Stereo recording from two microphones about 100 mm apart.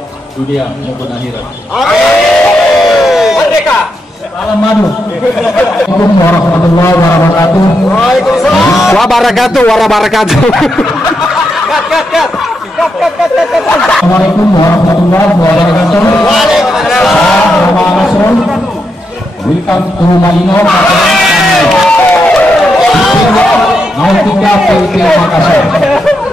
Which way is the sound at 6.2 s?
25° left (ahead or behind).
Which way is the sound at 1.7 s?
Centre (ahead or behind).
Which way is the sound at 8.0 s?
Centre (ahead or behind).